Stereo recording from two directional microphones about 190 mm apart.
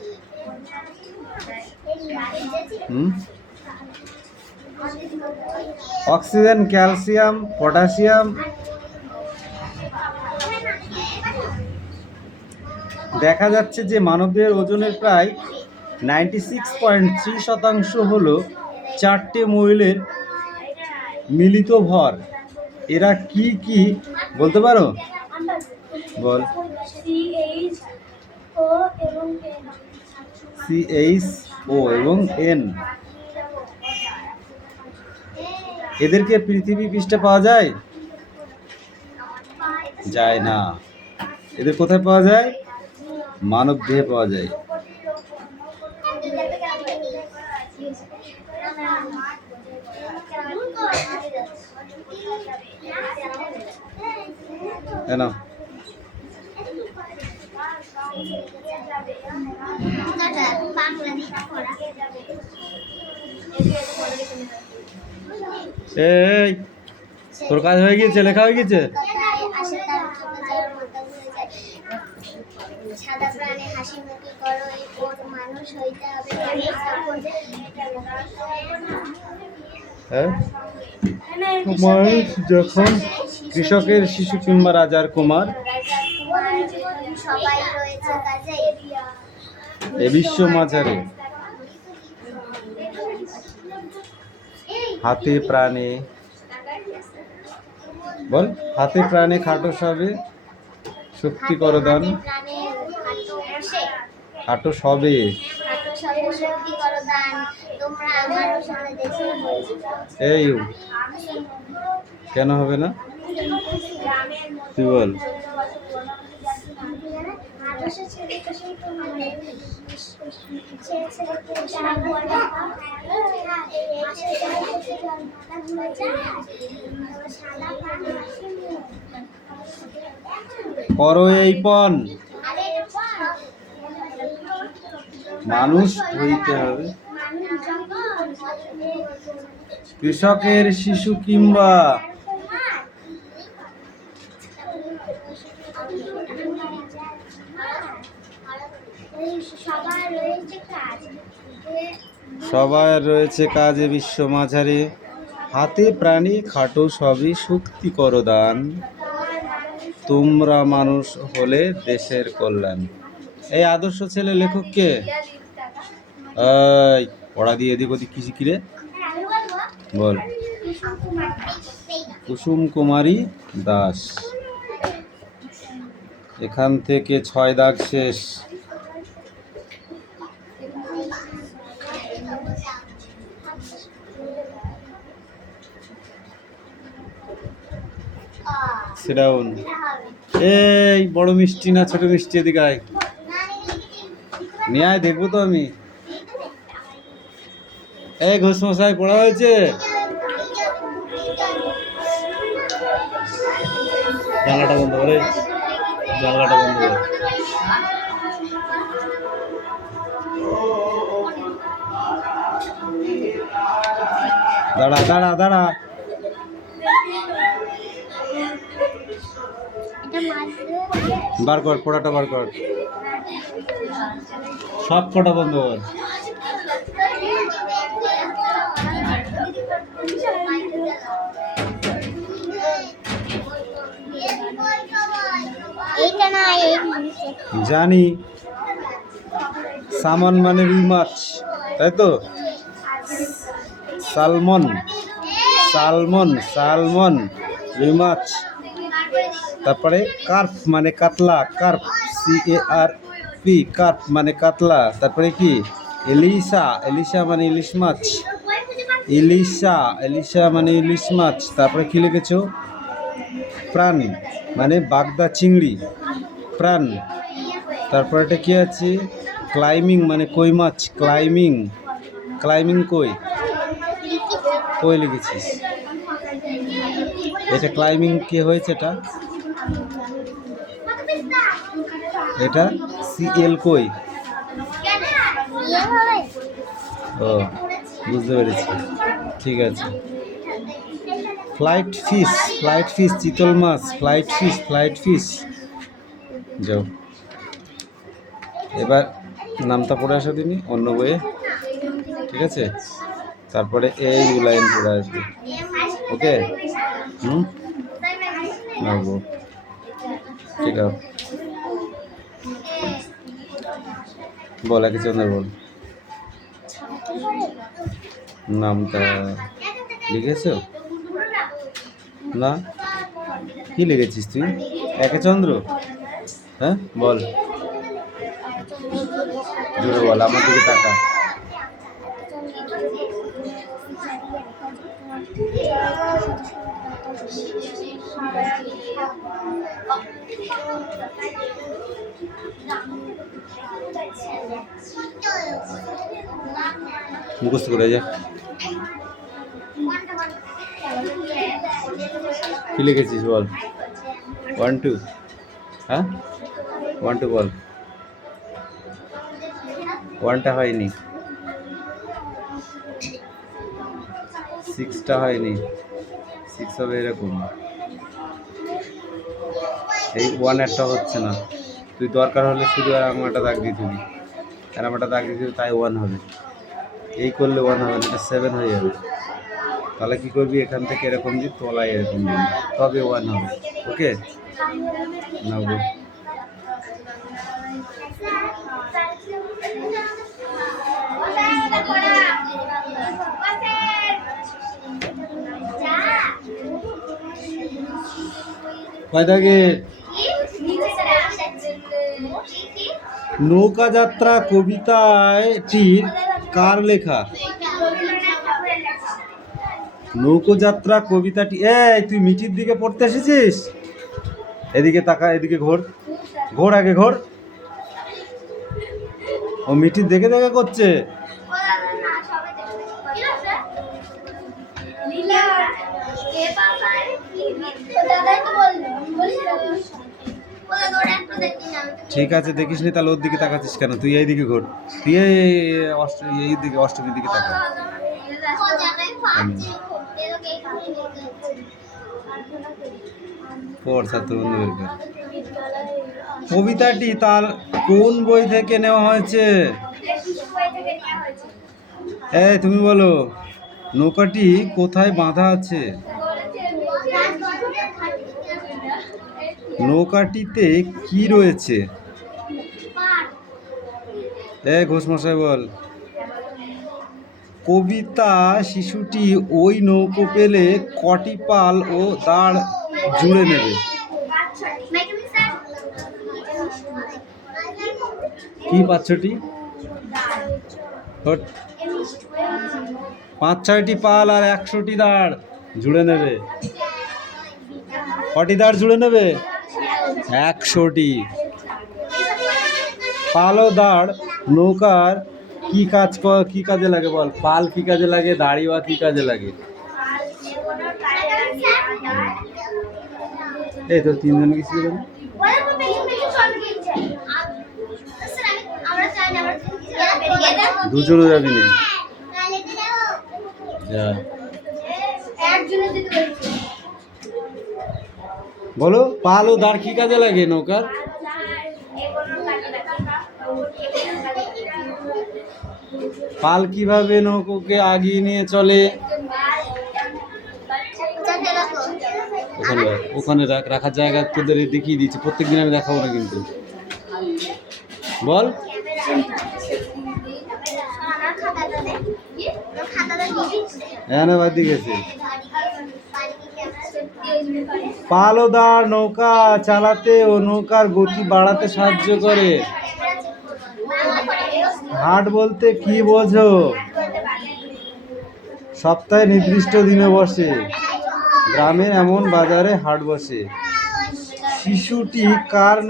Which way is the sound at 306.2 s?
20° left (ahead or behind).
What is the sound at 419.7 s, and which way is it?
Speech, 15° left (ahead or behind).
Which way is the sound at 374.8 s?
5° left (ahead or behind).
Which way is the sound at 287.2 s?
30° left (ahead or behind).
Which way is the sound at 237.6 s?
30° left (ahead or behind).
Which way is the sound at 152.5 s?
45° left (ahead or behind).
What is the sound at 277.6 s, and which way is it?
Speech, 30° left (ahead or behind).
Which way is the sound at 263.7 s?
35° left (ahead or behind).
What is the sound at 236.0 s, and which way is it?
A child's voice, 5° right (ahead or behind).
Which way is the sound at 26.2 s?
20° left (ahead or behind).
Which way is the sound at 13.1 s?
15° left (ahead or behind).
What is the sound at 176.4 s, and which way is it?
Speech, 30° left (ahead or behind).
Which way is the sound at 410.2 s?
15° left (ahead or behind).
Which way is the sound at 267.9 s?
30° left (ahead or behind).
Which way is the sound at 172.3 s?
30° left (ahead or behind).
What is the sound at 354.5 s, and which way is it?
Speech, centre (ahead or behind).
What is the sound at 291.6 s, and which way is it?
A child's voice, 35° left (ahead or behind).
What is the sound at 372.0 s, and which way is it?
Speech, 5° left (ahead or behind).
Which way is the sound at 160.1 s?
45° left (ahead or behind).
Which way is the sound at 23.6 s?
20° left (ahead or behind).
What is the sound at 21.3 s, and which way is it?
Speech, 25° left (ahead or behind).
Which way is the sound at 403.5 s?
30° left (ahead or behind).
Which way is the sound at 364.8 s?
10° left (ahead or behind).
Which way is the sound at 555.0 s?
15° left (ahead or behind).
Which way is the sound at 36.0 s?
20° left (ahead or behind).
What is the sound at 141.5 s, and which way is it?
Speech, 15° left (ahead or behind).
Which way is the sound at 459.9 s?
50° left (ahead or behind).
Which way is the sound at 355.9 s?
5° left (ahead or behind).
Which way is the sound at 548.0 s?
15° left (ahead or behind).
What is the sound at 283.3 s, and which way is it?
A child's voice, 35° left (ahead or behind).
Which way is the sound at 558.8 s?
15° left (ahead or behind).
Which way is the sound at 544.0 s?
20° left (ahead or behind).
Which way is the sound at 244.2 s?
30° left (ahead or behind).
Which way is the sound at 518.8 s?
15° left (ahead or behind).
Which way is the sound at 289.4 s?
30° left (ahead or behind).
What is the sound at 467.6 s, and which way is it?
Speech, 50° left (ahead or behind).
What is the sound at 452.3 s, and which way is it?
Speech, 50° left (ahead or behind).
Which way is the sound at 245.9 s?
30° left (ahead or behind).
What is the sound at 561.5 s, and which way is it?
Speech, 20° left (ahead or behind).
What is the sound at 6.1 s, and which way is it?
Speech, 15° left (ahead or behind).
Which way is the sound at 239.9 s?
30° left (ahead or behind).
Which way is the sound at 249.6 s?
35° left (ahead or behind).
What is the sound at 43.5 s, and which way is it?
A man's voice, 25° left (ahead or behind).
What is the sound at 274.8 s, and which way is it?
Speech, 30° left (ahead or behind).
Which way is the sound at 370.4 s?
5° left (ahead or behind).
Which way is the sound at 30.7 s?
20° left (ahead or behind).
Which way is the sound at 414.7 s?
15° left (ahead or behind).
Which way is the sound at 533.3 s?
30° left (ahead or behind).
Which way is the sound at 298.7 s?
25° left (ahead or behind).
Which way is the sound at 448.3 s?
50° left (ahead or behind).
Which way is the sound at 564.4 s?
10° left (ahead or behind).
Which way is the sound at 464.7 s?
50° left (ahead or behind).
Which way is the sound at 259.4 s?
35° left (ahead or behind).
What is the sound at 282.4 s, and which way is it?
Speech, 30° left (ahead or behind).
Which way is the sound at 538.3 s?
30° left (ahead or behind).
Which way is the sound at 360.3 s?
5° left (ahead or behind).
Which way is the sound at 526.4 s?
20° left (ahead or behind).